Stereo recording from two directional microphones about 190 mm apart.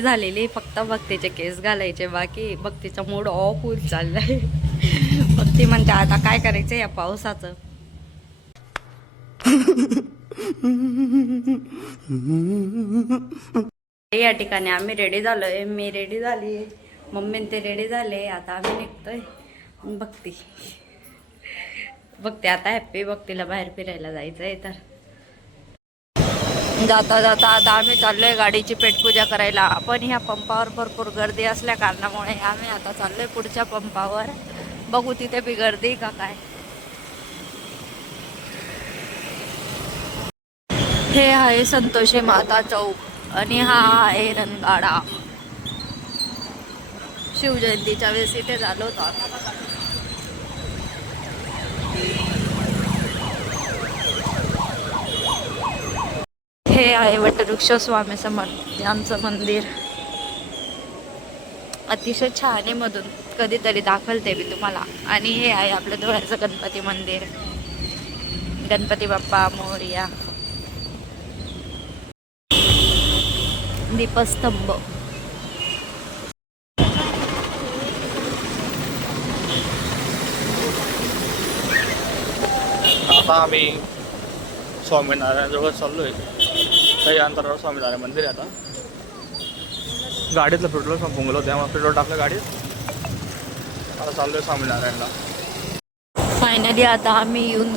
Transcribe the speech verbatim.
झालेली, फक्त भक्तीचे केस घालायचे बाकी. भक्तीचा मूड ऑफ होऊन चाललाय. भक्ती म्हणते आता काय करायचं या पावसाचं. या ठिकाणी आम्ही रेडी झालोय. मी रेडी झाली, मम्मी ते रेडी झाले. आता आम्ही निघतोय. भक्ती भक्ती आता हॅप्पी. भक्तीला बाहेर फिरायला जायचंय. तर जाता जाता आता आम्ही चाललोय गाडीची पेटपूजा करायला. पण ह्या पंपावर भरपूर गर्दी असल्या कारणामुळे आम्ही आता चाललोय पुढच्या पंपावर. बघू तिथे बी गर्दी का काय. हे आहे संतोषी माता चौक आणि हा आहे रणगाडा. शिवजयंतीच्या वेळेस इथे झालो होतो आम्ही. हे आहे वटवृक्ष स्वामी समर्थ यांचं मंदिर. अतिशय छान आहे. मधून कधीतरी दाखवते मी तुम्हाला. आणि हे आहे आपलं धुळ्याचं गणपती मंदिर. गणपती बाप्पा मोरया. दीपस्तंभ. आता आम्ही स्वामीनारायणजवळ चाललोय. काही अंतरावर स्वामीनारायण मंदिर आहे. आता गाडीतलं पेट्रोल संपून गेलो, त्यामुळे पेट्रोल टाकलं गाडीत. आता चाललोय स्वामीनारायणला. फायनली आता आम्ही येऊन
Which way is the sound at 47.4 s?
20° right (ahead or behind).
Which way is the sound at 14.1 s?
5° left (ahead or behind).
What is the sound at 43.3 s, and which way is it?
Speech, 5° left (ahead or behind).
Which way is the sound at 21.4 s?
10° right (ahead or behind).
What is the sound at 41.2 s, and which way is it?
A woman's voice, 20° right (ahead or behind).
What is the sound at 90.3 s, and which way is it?
Speech, 20° right (ahead or behind).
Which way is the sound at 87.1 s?
25° right (ahead or behind).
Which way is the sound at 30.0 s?
10° left (ahead or behind).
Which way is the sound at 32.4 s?
25° right (ahead or behind).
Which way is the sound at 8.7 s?
Centre (ahead or behind).